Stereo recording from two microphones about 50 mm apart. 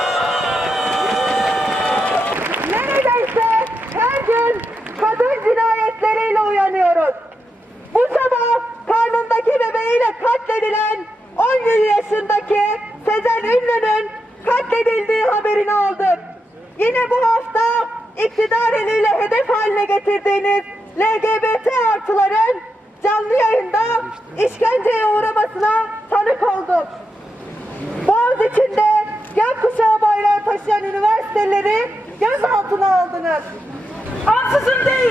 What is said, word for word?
Neredeyse her gün kadın cinayetleriyle uyanıyoruz. Bu sabah karnındaki bebeğiyle katledilen on yedi yaşındaki Sezen Ünlü'nün katledildiği haberini aldık. Yine bu hafta iktidar eliyle hedef haline getirdiğiniz L G B T artıların canlı yayında işkenceye uğramasına tanık olduk. Boğaziçi'nde gökkuşağı bayrağı taşıyan üniversiteleri gözaltına aldınız. Ansızın değil.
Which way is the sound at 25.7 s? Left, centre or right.
Left.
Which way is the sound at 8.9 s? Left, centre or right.
Left.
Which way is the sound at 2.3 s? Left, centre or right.
Right.